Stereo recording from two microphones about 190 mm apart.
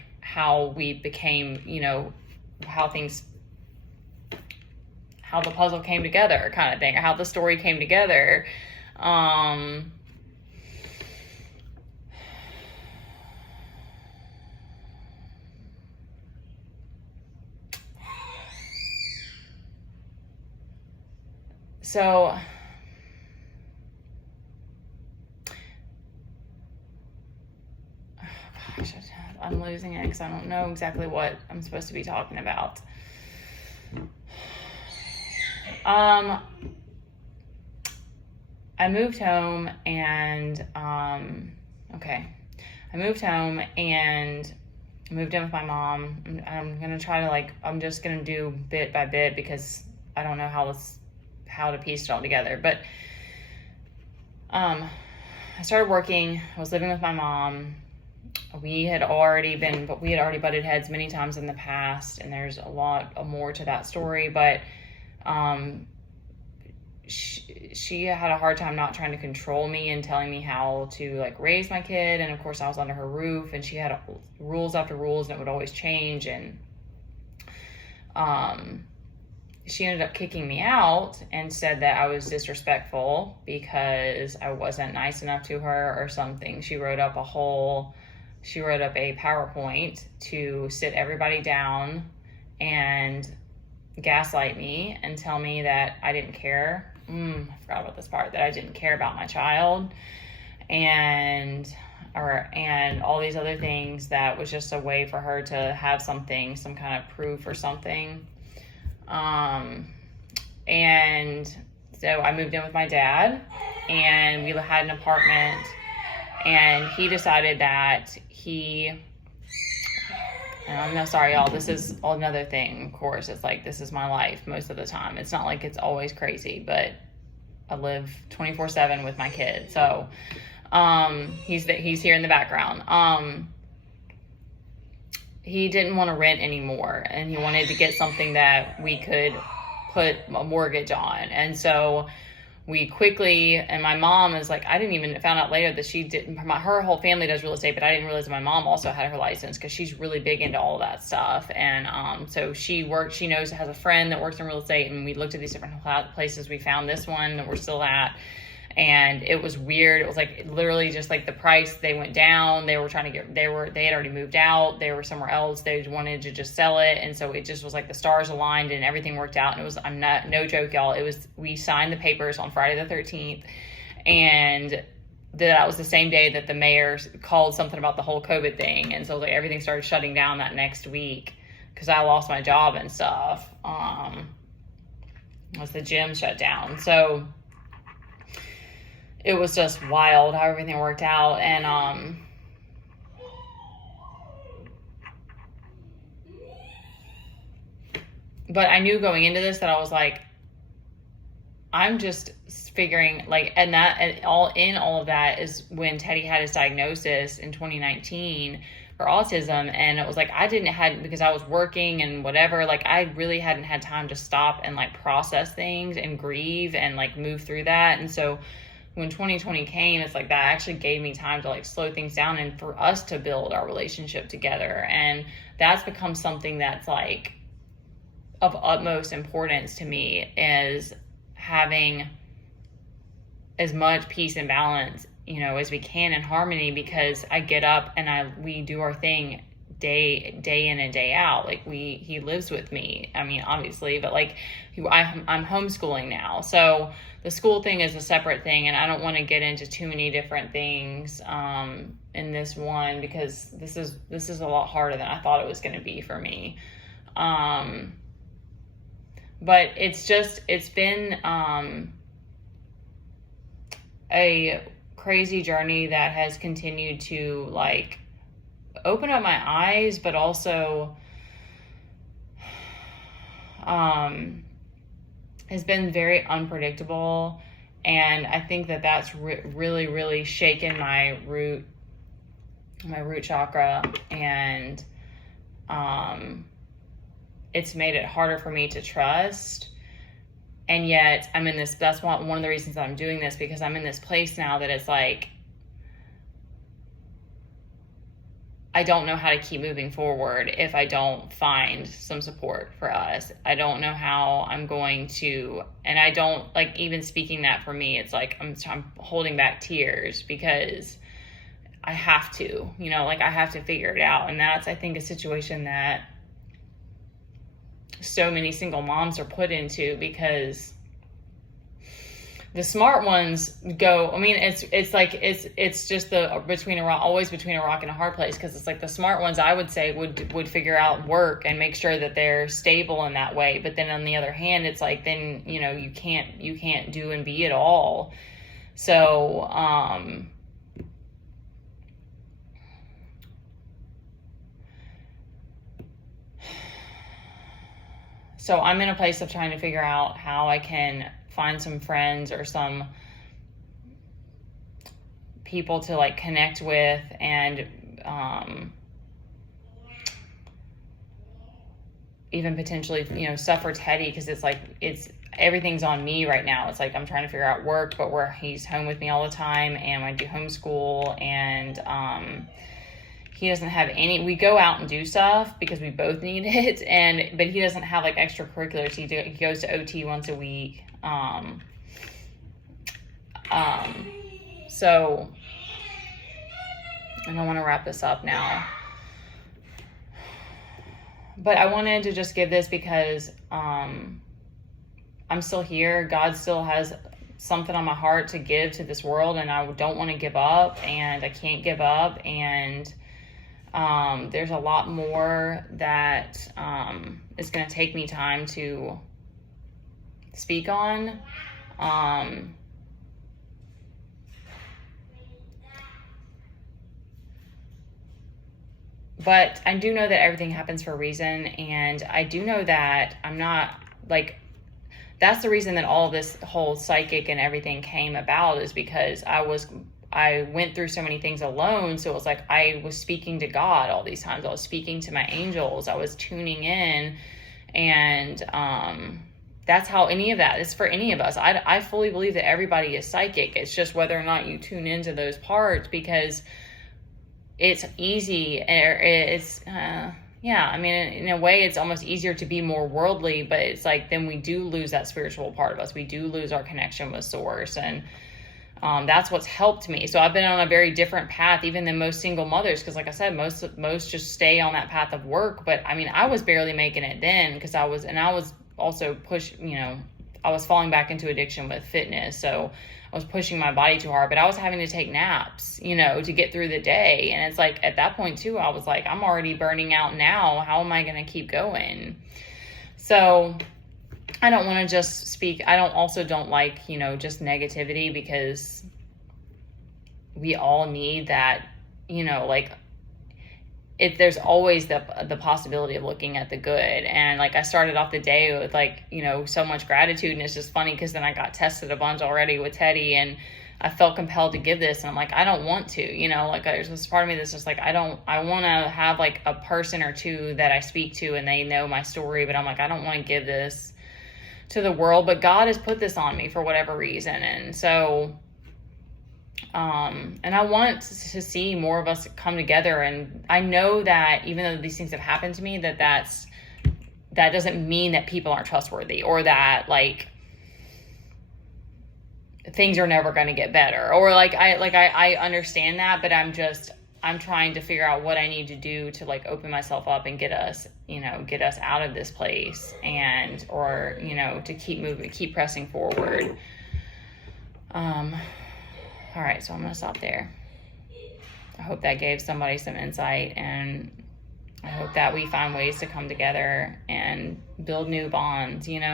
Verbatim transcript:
how we became, you know, how things, how the puzzle came together kind of thing, or how the story came together. Um, so gosh, I'm losing it because I don't know exactly what I'm supposed to be talking about. Um, I moved home and, um, okay, I moved home and moved in with my mom. I'm, I'm going to try to like, I'm just going to do bit by bit because I don't know how this, how to piece it all together, but, um, I started working. I was living with my mom. We had already been, but we had already butted heads many times in the past, and there's a lot more to that story, but, um, she, she had a hard time not trying to control me and telling me how to like raise my kid. And of course I was under her roof, and she had rules after rules, and it would always change. And, um, she ended up kicking me out and said that I was disrespectful because I wasn't nice enough to her or something. She wrote up a whole, she wrote up a PowerPoint to sit everybody down and gaslight me and tell me that I didn't care. Mm, I forgot about this part, that I didn't care about my child and, or, and all these other things. That was just a way for her to have something, some kind of proof or something. Um, and so I moved in with my dad, and we had an apartment, and he decided that he, and I'm no, sorry, y'all, this is another thing. Of course, it's like, this is my life most of the time. It's not like it's always crazy, but I live twenty-four seven with my kid. So, um, he's the, he's here in the background. Um, he didn't want to rent anymore, and he wanted to get something that we could put a mortgage on. And so we quickly, and my mom is like, I didn't even found out later that she didn't, her whole family does real estate, but I didn't realize that my mom also had her license because she's really big into all of that stuff. And um, so she worked, she knows, has a friend that works in real estate, and we looked at these different places. We found this one that we're still at. And it was weird. It was like literally just like the price, they went down. They were trying to get, they were, they had already moved out. They were somewhere else. They wanted to just sell it. And so it just was like the stars aligned and everything worked out. And it was, I'm not, no joke, y'all. It was, we signed the papers on Friday the thirteenth. And that was the same day that the mayor called something about the whole COVID thing. And so like everything started shutting down that next week because I lost my job and stuff. Um, was the gym shut down. So it was just wild how everything worked out. And, um, but I knew going into this that I was like, I'm just figuring like, and that, and all in all of that is when Teddy had his diagnosis in twenty nineteen for autism. And it was like, I didn't had, because I was working and whatever, like I really hadn't had time to stop and like process things and grieve and like move through that. And so when twenty twenty came, it's like that actually gave me time to like slow things down and for us to build our relationship together. And that's become something that's like of utmost importance to me, is having as much peace and balance, you know, as we can in harmony, because I get up and I, we do our thing day, day in and day out. Like we, he lives with me. I mean, obviously, but like I, I'm homeschooling now. So the school thing is a separate thing, and I don't want to get into too many different things um, in this one, because this is this is a lot harder than I thought it was going to be for me. Um, but it's just, it's been um, a crazy journey that has continued to like open up my eyes, but also um, has been very unpredictable. And I think that that's re- really, really shaken my root, my root chakra. And um, it's made it harder for me to trust. And yet I'm in this, that's one, one of the reasons that I'm doing this, because I'm in this place now that it's like, I don't know how to keep moving forward if I don't find some support for us. I don't know how I'm going to, and I don't, like, even speaking that for me, it's like I'm, I'm holding back tears because I have to, you know, like I have to figure it out. And that's, I think, a situation that so many single moms are put into, because the smart ones go, I mean, it's it's like, it's it's just the between a rock, always between a rock and a hard place, because it's like the smart ones, I would say, would would figure out work and make sure that they're stable in that way. But then on the other hand, it's like, then, you know, you can't, you can't do and be it all. So, um, so I'm in a place of trying to figure out how I can find some friends or some people to like connect with, and um, even potentially, you know, suffer Teddy, because it's like, it's, everything's on me right now. It's like I'm trying to figure out work, but where he's home with me all the time, and I do homeschool, and um, he doesn't have any, we go out and do stuff because we both need it, and but he doesn't have like extracurriculars. He, do, he goes to O T once a week. Um, um, so I don't want to wrap this up now, but I wanted to just give this because, um, I'm still here. God still has something on my heart to give to this world, and I don't want to give up, and I can't give up. And, um, there's a lot more that, um, is going to take me time to speak on. Um, but I do know that everything happens for a reason. And I do know that I'm not like, that's the reason that all this whole psychic and everything came about, is because I was, I went through so many things alone. So it was like, I was speaking to God all these times. I was speaking to my angels. I was tuning in, and, um, that's how any of that is for any of us. I, I fully believe that everybody is psychic. It's just whether or not you tune into those parts, because it's easy. It's, uh, yeah, I mean, in a way, it's almost easier to be more worldly, but it's like, then we do lose that spiritual part of us. We do lose our connection with Source. And um, that's what's helped me. So I've been on a very different path, even than most single mothers. Because like I said, most, most just stay on that path of work. But I mean, I was barely making it then, because I was, and I was, also push, you know, I was falling back into addiction with fitness. So I was pushing my body too hard, but I was having to take naps, you know, to get through the day. And it's like, at that point too, I was like, I'm already burning out now. How am I going to keep going? So I don't want to just speak. I don't also don't like, you know, just negativity, because we all need that, you know, like, If there's always the the possibility of looking at the good. And like, I started off the day with like, you know, so much gratitude, and it's just funny because then I got tested a bunch already with Teddy, and I felt compelled to give this, and I'm like, I don't want to, you know, like there's this part of me that's just like, I don't, I want to have like a person or two that I speak to and they know my story, but I'm like, I don't want to give this to the world, but God has put this on me for whatever reason. And so Um, and I want to see more of us come together. And I know that even though these things have happened to me, that that's, that doesn't mean that people aren't trustworthy, or that like things are never going to get better, or like, I, like, I, I understand that, but I'm just, I'm trying to figure out what I need to do to like open myself up and get us, you know, get us out of this place, and, or, you know, to keep moving, keep pressing forward. Um, All right, so I'm going to stop there. I hope that gave somebody some insight, and I hope that we find ways to come together and build new bonds, you know?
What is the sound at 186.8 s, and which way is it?
Speech, 20° right (ahead or behind).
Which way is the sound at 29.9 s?
15° right (ahead or behind).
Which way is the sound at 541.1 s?
20° right (ahead or behind).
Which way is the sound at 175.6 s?
5° left (ahead or behind).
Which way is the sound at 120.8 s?
25° right (ahead or behind).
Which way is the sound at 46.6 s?
15° right (ahead or behind).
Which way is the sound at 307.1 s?
20° right (ahead or behind).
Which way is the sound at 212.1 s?
20° right (ahead or behind).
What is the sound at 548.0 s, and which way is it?
Speech, 20° right (ahead or behind).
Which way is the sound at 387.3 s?
20° right (ahead or behind).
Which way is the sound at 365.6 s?
20° right (ahead or behind).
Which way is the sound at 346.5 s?
15° right (ahead or behind).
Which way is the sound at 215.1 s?
5° left (ahead or behind).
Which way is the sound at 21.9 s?
20° right (ahead or behind).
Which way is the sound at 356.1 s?
15° right (ahead or behind).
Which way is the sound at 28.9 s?
15° right (ahead or behind).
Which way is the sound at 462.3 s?
20° right (ahead or behind).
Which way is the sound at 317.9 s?
5° left (ahead or behind).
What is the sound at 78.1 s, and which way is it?
Speech, 20° right (ahead or behind).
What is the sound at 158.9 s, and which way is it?
Speech, 20° right (ahead or behind).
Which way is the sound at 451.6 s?
5° left (ahead or behind).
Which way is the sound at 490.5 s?
20° right (ahead or behind).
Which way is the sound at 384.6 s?
5° left (ahead or behind).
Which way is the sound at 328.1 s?
5° left (ahead or behind).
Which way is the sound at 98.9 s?
15° right (ahead or behind).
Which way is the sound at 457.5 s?
5° left (ahead or behind).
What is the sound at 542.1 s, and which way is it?
Speech, 5° left (ahead or behind).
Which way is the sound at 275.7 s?
15° right (ahead or behind).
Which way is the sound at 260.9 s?
20° right (ahead or behind).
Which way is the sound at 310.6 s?
5° left (ahead or behind).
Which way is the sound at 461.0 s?
20° right (ahead or behind).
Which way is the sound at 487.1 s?
5° left (ahead or behind).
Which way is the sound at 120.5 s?
15° right (ahead or behind).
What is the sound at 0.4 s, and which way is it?
Speech, 20° right (ahead or behind).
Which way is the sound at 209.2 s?
5° left (ahead or behind).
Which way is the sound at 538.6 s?
5° left (ahead or behind).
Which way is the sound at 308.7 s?
15° right (ahead or behind).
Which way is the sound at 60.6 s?
5° left (ahead or behind).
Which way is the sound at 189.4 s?
5° left (ahead or behind).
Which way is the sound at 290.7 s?
20° right (ahead or behind).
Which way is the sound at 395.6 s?
15° right (ahead or behind).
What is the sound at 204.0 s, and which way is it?
A woman's voice, 5° left (ahead or behind).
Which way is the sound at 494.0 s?
20° right (ahead or behind).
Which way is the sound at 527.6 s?
15° right (ahead or behind).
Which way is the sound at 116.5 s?
20° right (ahead or behind).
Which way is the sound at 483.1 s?
20° right (ahead or behind).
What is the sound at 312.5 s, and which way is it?
Speech, 20° right (ahead or behind).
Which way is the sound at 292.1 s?
20° right (ahead or behind).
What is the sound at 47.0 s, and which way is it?
Speech, 15° right (ahead or behind).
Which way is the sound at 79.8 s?
15° right (ahead or behind).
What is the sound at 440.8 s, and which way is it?
Speech, 20° right (ahead or behind).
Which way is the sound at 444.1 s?
20° right (ahead or behind).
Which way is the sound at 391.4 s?
15° right (ahead or behind).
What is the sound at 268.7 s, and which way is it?
A woman's voice, 20° right (ahead or behind).